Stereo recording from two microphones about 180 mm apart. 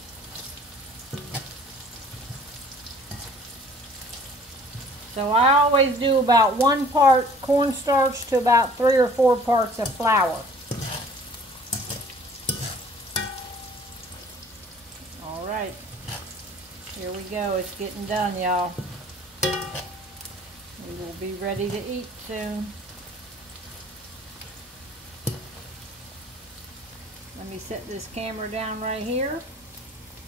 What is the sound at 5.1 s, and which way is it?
Speech, 35° right (ahead or behind).